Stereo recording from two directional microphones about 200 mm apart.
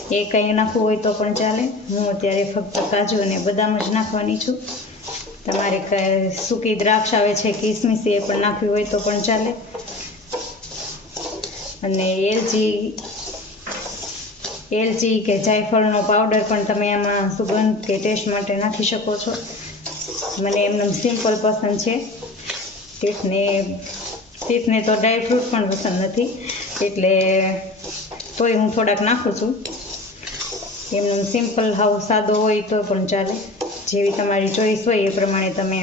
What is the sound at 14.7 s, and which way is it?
A woman's voice, 35° left (ahead or behind).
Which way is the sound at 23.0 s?
35° left (ahead or behind).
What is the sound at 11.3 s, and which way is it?
Speech, 35° left (ahead or behind).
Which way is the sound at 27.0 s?
35° left (ahead or behind).